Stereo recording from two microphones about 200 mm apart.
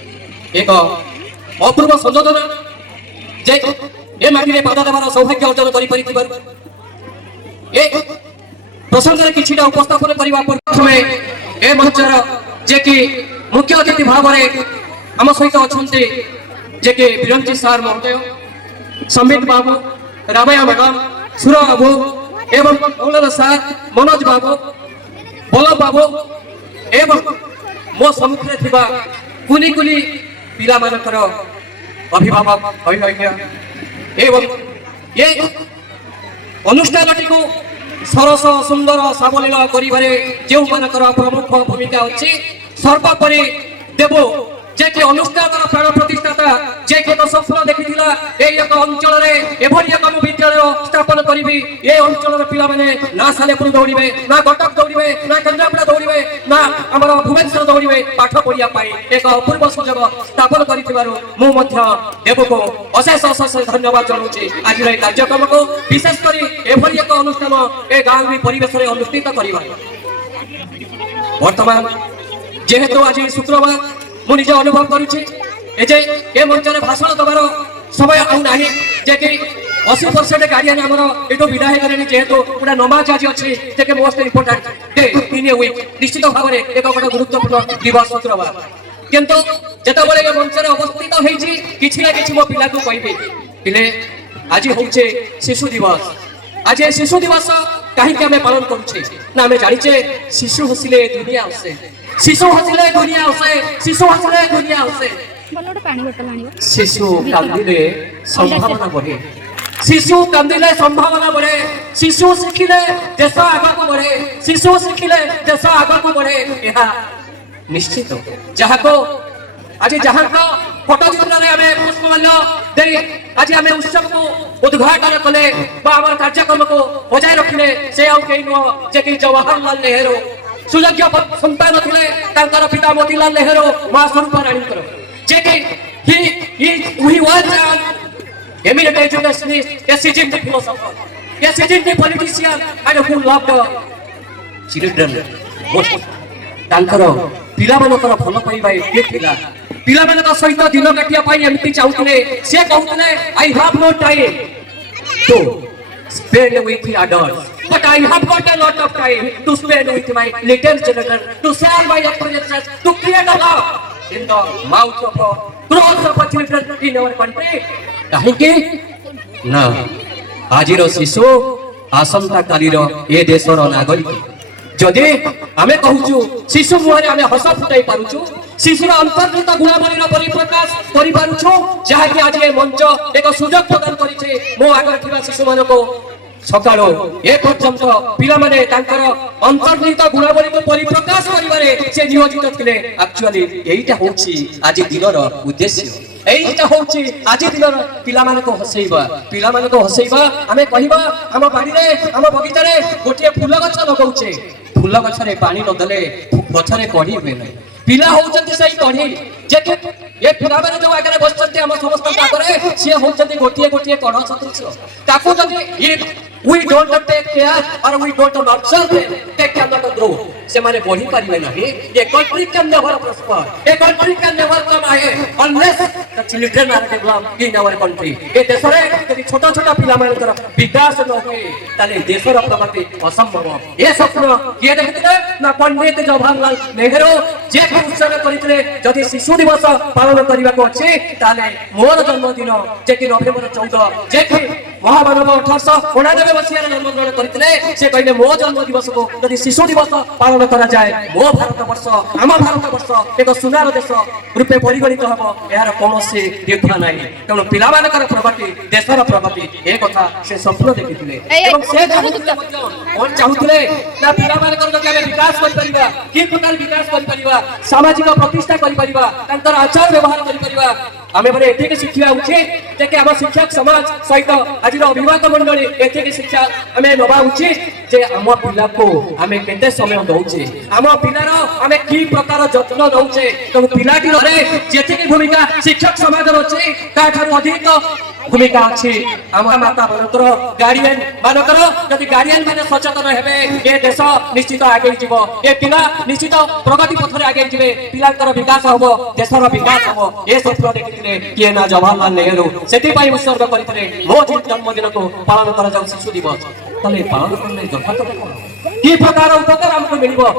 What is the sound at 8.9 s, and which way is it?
A man's voice, 60° right (ahead or behind).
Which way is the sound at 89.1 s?
60° right (ahead or behind).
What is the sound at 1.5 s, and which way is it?
A man's voice, 60° right (ahead or behind).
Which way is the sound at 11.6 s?
55° right (ahead or behind).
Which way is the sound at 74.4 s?
65° right (ahead or behind).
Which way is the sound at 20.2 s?
60° right (ahead or behind).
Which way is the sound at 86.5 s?
55° right (ahead or behind).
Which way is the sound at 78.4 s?
60° right (ahead or behind).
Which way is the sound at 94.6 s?
60° right (ahead or behind).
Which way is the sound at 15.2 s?
55° right (ahead or behind).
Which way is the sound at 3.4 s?
60° right (ahead or behind).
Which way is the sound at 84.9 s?
60° right (ahead or behind).